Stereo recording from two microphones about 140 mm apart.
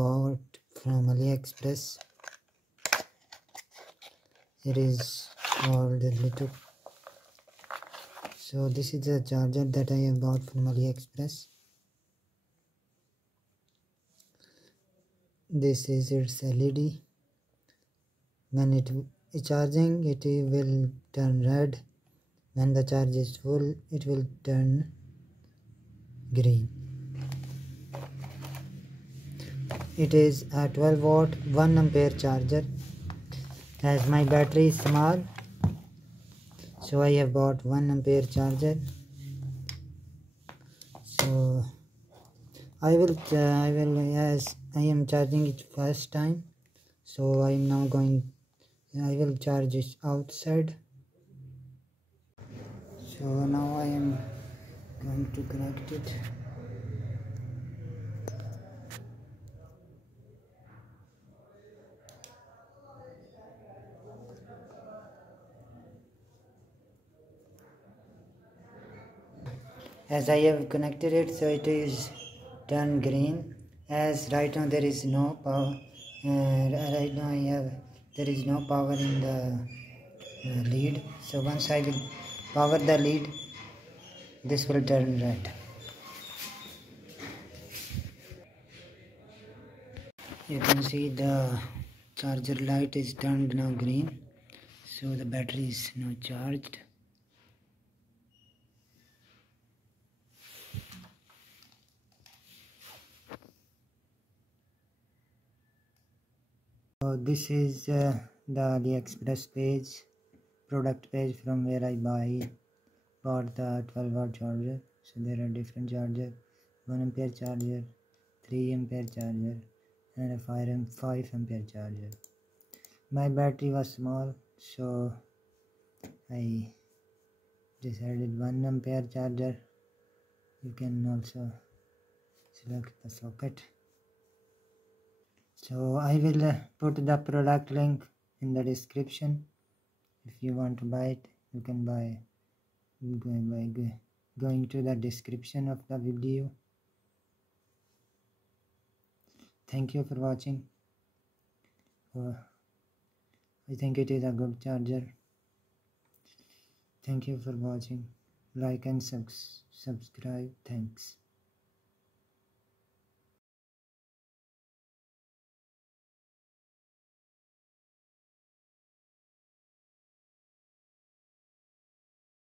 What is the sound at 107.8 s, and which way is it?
Speech, 5° right (ahead or behind).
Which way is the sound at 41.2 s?
20° right (ahead or behind).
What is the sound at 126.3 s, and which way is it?
Speech, centre (ahead or behind).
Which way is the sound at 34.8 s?
5° right (ahead or behind).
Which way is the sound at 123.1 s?
Centre (ahead or behind).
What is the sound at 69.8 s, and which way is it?
Speech, 5° right (ahead or behind).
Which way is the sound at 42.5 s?
25° right (ahead or behind).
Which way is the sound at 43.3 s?
15° right (ahead or behind).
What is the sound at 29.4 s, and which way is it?
Speech, centre (ahead or behind).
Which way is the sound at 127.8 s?
Centre (ahead or behind).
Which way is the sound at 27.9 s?
Centre (ahead or behind).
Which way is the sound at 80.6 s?
5° right (ahead or behind).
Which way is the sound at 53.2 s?
15° left (ahead or behind).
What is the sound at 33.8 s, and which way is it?
Speech, 5° right (ahead or behind).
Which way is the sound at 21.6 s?
5° right (ahead or behind).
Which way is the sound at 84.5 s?
5° right (ahead or behind).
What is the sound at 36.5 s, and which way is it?
Speech, 5° right (ahead or behind).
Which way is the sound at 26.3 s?
5° right (ahead or behind).